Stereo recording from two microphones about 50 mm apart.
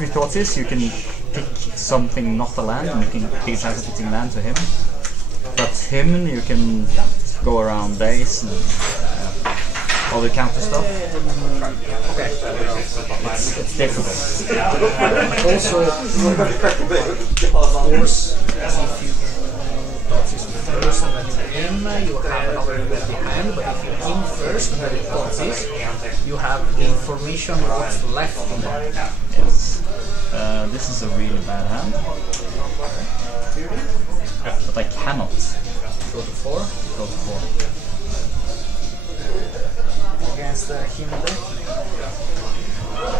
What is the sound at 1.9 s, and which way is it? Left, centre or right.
Speech, left.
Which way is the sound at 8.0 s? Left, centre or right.
Left.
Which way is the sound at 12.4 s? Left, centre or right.
Centre.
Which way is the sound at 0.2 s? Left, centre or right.
Left.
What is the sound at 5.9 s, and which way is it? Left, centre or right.
Cutlery, left.